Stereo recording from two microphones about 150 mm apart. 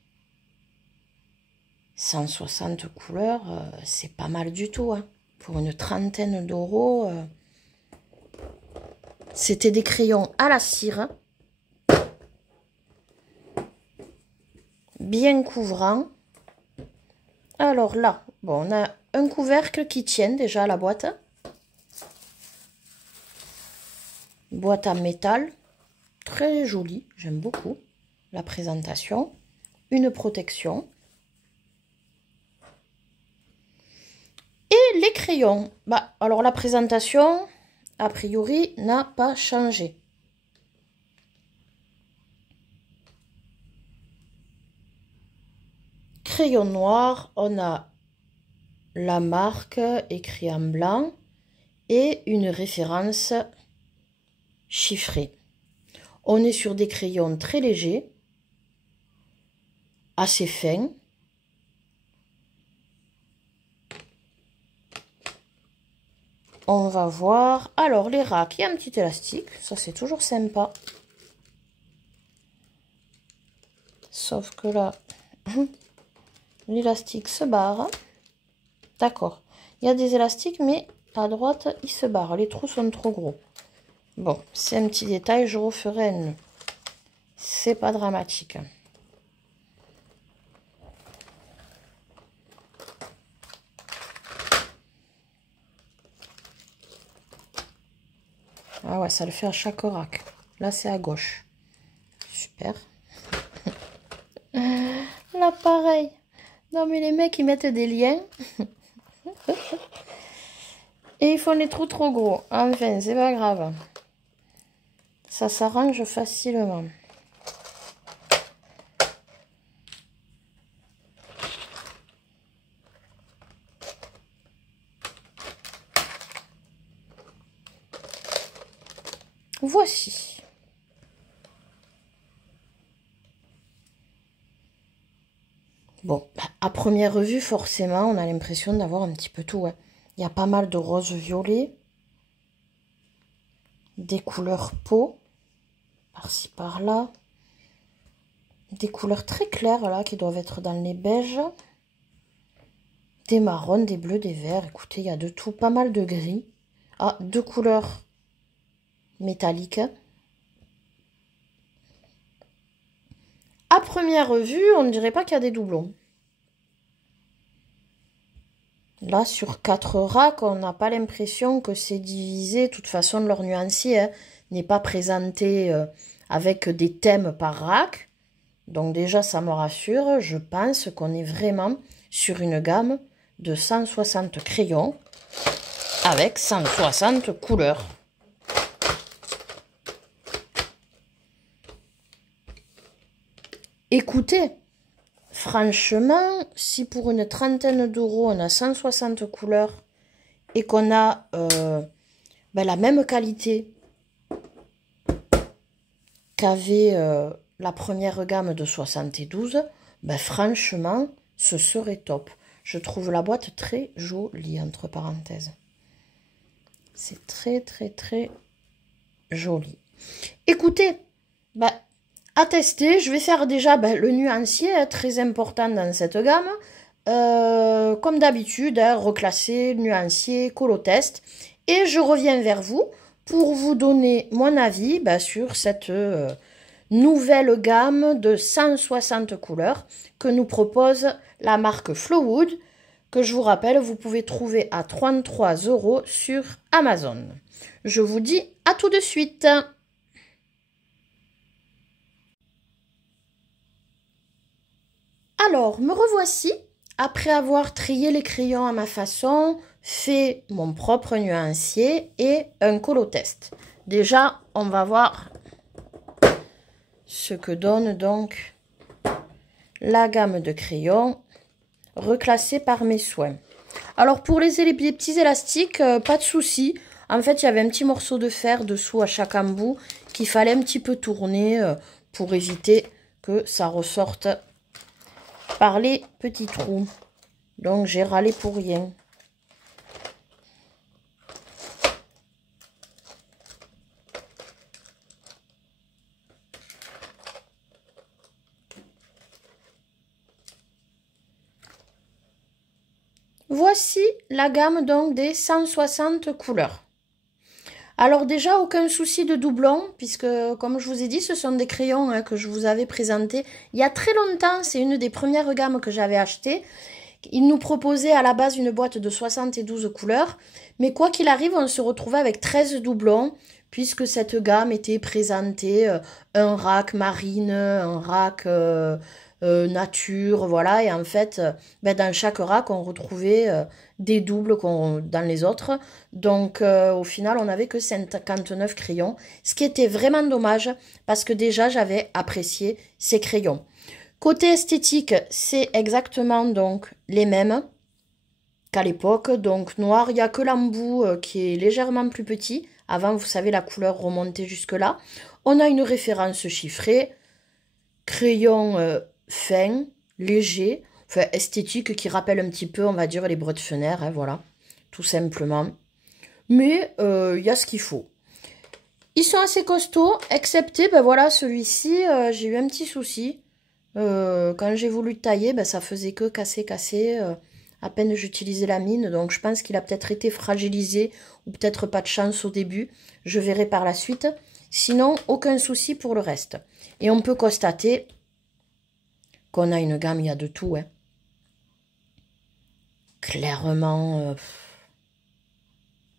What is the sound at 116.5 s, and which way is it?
Speech, 10° right (ahead or behind).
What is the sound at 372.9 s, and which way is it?
Speech, centre (ahead or behind).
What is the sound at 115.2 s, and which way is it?
Speech, 10° right (ahead or behind).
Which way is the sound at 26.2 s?
15° right (ahead or behind).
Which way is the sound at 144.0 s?
15° right (ahead or behind).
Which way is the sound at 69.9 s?
20° right (ahead or behind).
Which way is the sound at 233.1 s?
20° right (ahead or behind).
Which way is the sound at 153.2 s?
15° right (ahead or behind).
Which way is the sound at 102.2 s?
20° right (ahead or behind).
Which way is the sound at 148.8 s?
15° right (ahead or behind).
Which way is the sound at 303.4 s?
5° right (ahead or behind).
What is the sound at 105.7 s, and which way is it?
Speech, 5° right (ahead or behind).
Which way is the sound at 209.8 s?
5° right (ahead or behind).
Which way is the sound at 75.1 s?
Centre (ahead or behind).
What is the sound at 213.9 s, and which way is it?
Speech, 25° right (ahead or behind).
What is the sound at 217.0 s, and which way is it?
Speech, 20° right (ahead or behind).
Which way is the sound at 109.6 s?
Centre (ahead or behind).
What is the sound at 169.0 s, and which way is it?
Speech, 20° right (ahead or behind).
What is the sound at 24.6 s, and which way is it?
Speech, 10° right (ahead or behind).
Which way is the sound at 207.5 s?
5° right (ahead or behind).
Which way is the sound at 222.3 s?
5° right (ahead or behind).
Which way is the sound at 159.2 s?
15° right (ahead or behind).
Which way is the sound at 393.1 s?
5° right (ahead or behind).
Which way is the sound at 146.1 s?
15° right (ahead or behind).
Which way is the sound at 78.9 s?
5° right (ahead or behind).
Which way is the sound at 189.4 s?
20° right (ahead or behind).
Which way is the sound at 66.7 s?
25° right (ahead or behind).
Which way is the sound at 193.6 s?
10° right (ahead or behind).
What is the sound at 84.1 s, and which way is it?
Speech, centre (ahead or behind).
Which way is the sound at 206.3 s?
30° right (ahead or behind).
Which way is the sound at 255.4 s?
10° right (ahead or behind).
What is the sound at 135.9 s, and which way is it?
Speech, 5° right (ahead or behind).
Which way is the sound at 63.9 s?
5° right (ahead or behind).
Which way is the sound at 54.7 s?
5° right (ahead or behind).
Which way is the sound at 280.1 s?
Centre (ahead or behind).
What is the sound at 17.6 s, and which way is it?
Speech, 15° right (ahead or behind).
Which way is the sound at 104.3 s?
15° right (ahead or behind).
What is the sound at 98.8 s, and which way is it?
Speech, 15° right (ahead or behind).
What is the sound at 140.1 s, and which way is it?
Speech, 20° right (ahead or behind).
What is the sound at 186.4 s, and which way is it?
Speech, centre (ahead or behind).